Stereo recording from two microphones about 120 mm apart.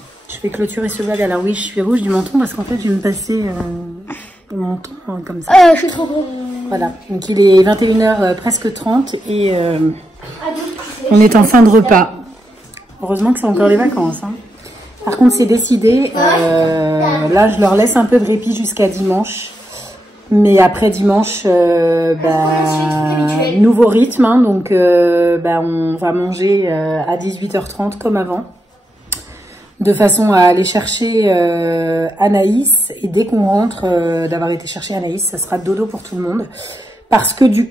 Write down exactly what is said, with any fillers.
Je vais clôturer ce vlog. Alors oui, je suis rouge du menton parce qu'en fait, je vais me passer euh, le menton euh, comme ça. Euh, je suis trop gros. Voilà, donc il est vingt et une heures euh, presque trente et euh, on est en fin de repas. Heureusement que c'est encore les vacances. Hein. Par contre, c'est décidé. Euh, là, je leur laisse un peu de répit jusqu'à dimanche. Mais après dimanche, euh, bah, nouveau rythme. Hein, donc, euh, bah, on va manger euh, à dix-huit heures trente comme avant. De façon à aller chercher euh, Anaïs. Et dès qu'on rentre euh, d'avoir été chercher Anaïs, ça sera dodo pour tout le monde. Parce que du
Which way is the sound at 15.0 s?
25° right (ahead or behind).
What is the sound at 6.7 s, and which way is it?
Speech, 35° right (ahead or behind).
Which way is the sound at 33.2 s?
30° right (ahead or behind).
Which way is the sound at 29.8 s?
20° right (ahead or behind).